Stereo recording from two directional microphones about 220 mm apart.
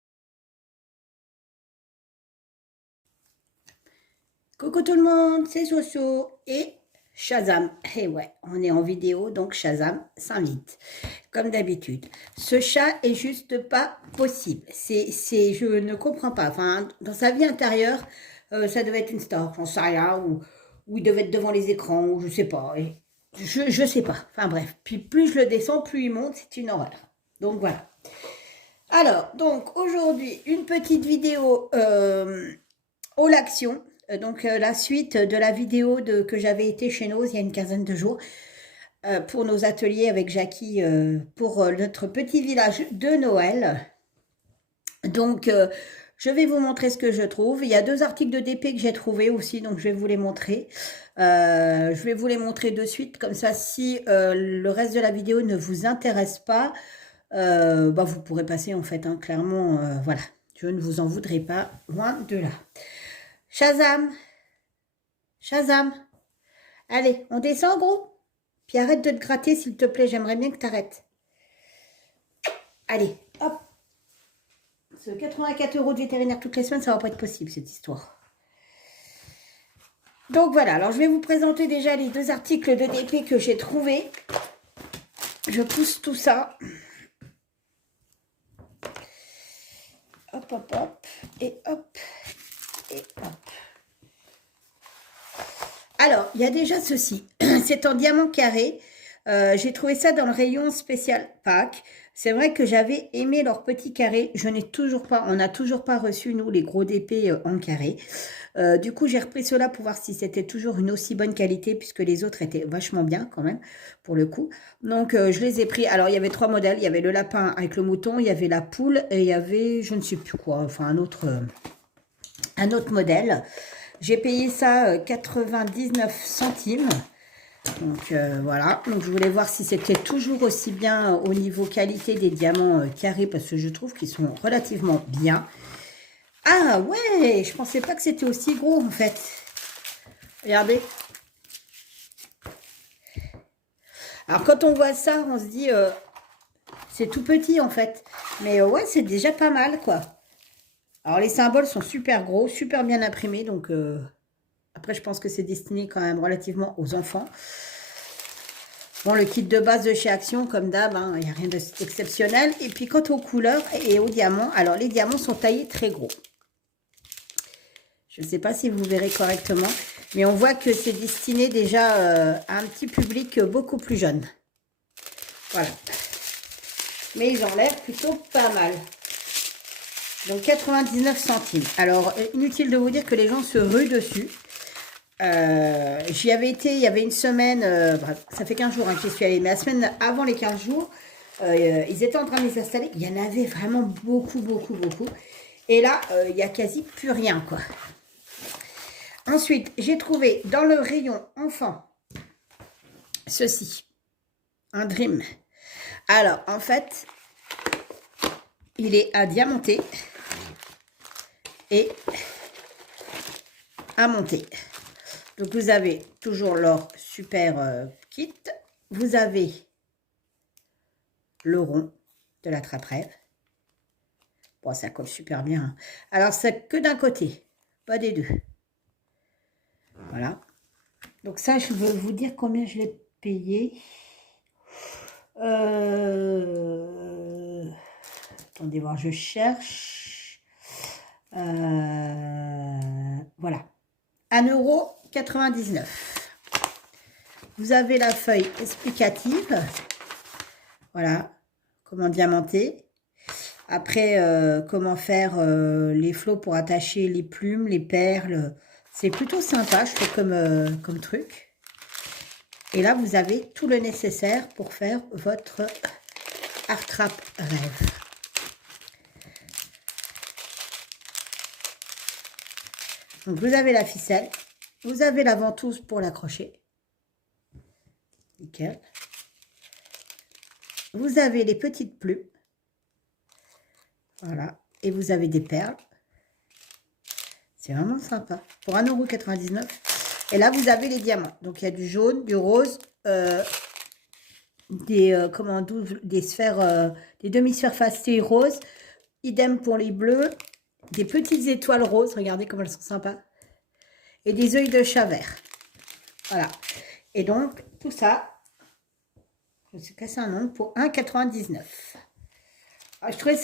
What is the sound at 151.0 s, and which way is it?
Speech, 45° left (ahead or behind).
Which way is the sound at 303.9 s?
45° left (ahead or behind).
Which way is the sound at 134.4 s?
45° left (ahead or behind).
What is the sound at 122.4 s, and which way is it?
Speech, 45° left (ahead or behind).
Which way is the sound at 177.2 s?
45° left (ahead or behind).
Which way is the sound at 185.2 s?
45° left (ahead or behind).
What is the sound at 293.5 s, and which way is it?
Crushing, 5° right (ahead or behind).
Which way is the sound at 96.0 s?
50° left (ahead or behind).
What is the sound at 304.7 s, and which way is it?
Speech, 45° left (ahead or behind).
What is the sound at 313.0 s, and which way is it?
Speech, 50° left (ahead or behind).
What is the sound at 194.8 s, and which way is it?
Speech, 35° left (ahead or behind).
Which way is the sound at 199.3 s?
45° left (ahead or behind).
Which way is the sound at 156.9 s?
45° left (ahead or behind).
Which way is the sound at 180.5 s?
50° left (ahead or behind).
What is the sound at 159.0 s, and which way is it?
Speech, 45° left (ahead or behind).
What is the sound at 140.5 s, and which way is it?
Speech, 50° left (ahead or behind).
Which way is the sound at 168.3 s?
45° left (ahead or behind).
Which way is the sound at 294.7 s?
40° left (ahead or behind).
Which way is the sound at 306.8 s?
45° left (ahead or behind).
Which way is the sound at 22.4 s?
50° left (ahead or behind).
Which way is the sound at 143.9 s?
50° left (ahead or behind).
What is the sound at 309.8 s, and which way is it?
Speech, 45° left (ahead or behind).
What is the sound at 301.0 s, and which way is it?
Speech, 45° left (ahead or behind).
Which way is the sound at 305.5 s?
5° right (ahead or behind).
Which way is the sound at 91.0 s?
40° left (ahead or behind).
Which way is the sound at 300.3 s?
Centre (ahead or behind).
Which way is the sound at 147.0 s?
50° left (ahead or behind).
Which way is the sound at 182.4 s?
45° left (ahead or behind).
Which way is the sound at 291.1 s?
45° left (ahead or behind).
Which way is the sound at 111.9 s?
40° left (ahead or behind).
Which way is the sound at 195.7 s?
50° left (ahead or behind).